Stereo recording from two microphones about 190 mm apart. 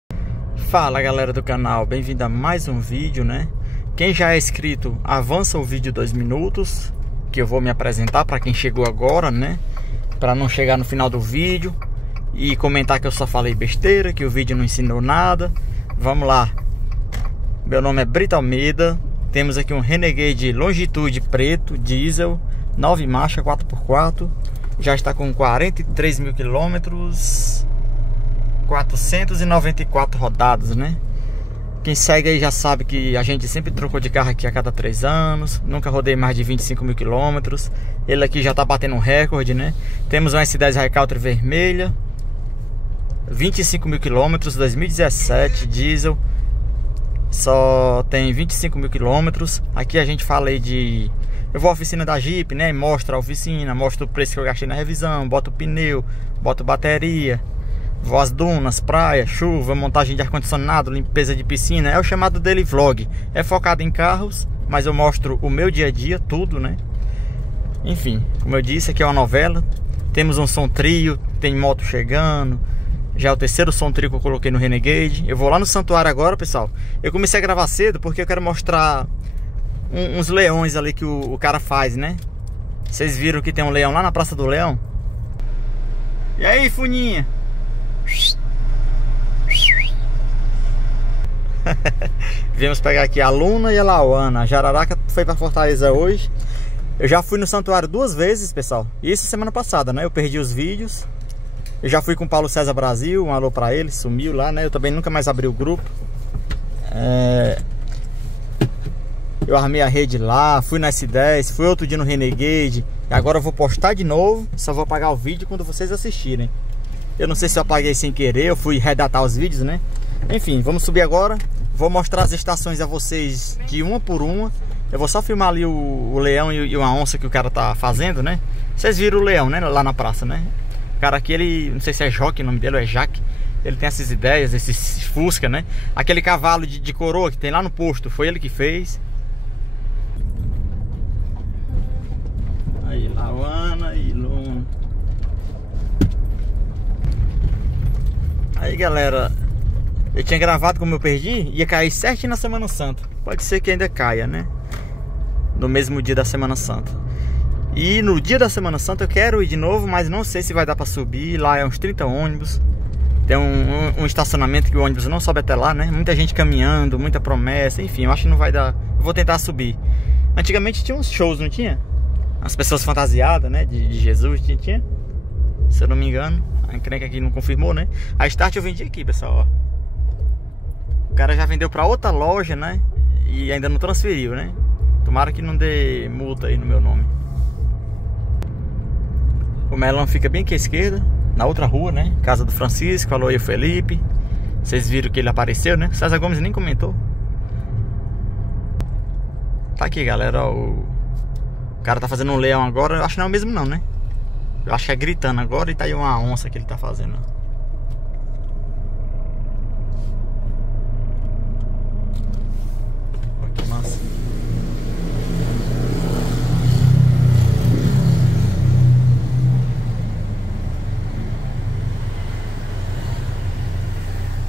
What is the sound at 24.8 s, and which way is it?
Speech, 5° left (ahead or behind).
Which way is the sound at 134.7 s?
5° right (ahead or behind).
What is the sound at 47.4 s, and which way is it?
Speech, 10° right (ahead or behind).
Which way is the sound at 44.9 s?
10° right (ahead or behind).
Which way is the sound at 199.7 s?
5° right (ahead or behind).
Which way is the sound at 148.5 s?
15° right (ahead or behind).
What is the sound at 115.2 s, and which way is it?
Speech, 25° left (ahead or behind).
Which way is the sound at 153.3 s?
5° right (ahead or behind).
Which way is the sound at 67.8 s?
25° right (ahead or behind).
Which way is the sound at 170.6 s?
15° left (ahead or behind).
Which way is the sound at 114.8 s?
15° left (ahead or behind).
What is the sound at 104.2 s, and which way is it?
Speech, 30° left (ahead or behind).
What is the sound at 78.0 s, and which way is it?
Speech, centre (ahead or behind).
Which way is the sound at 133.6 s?
15° right (ahead or behind).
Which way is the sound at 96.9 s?
10° left (ahead or behind).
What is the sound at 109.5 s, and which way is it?
A man's voice, 25° left (ahead or behind).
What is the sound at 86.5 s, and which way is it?
Speech, 20° left (ahead or behind).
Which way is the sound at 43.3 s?
10° right (ahead or behind).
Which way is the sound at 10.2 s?
25° right (ahead or behind).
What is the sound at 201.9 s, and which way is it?
A man's voice, 5° right (ahead or behind).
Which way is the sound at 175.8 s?
5° right (ahead or behind).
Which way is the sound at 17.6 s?
10° right (ahead or behind).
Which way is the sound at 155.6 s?
15° right (ahead or behind).